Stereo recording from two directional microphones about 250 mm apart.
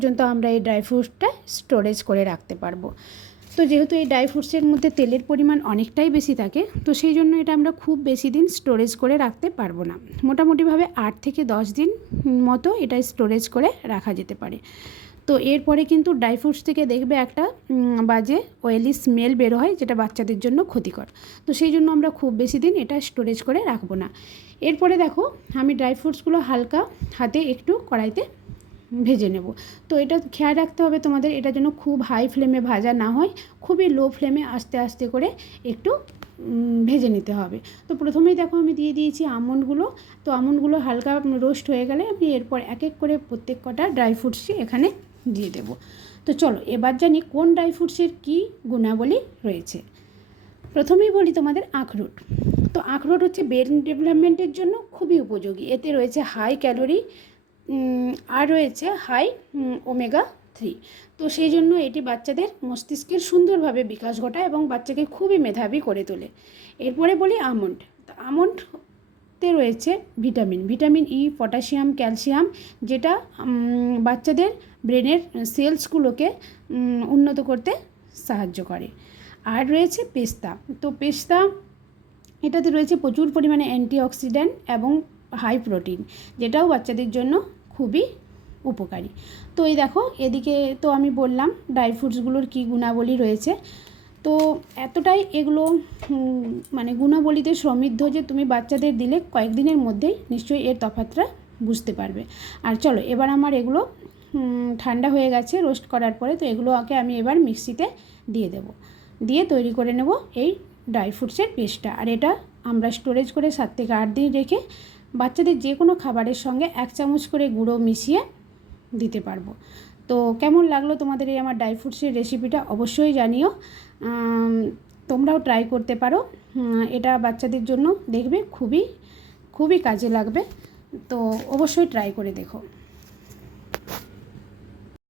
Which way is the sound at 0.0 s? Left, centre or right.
Right.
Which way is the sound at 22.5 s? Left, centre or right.
Right.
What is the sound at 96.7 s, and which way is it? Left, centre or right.
A woman's voice, right.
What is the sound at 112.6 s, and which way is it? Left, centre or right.
A woman's voice, right.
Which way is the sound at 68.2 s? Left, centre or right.
Right.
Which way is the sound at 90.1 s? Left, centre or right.
Right.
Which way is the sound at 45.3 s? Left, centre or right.
Right.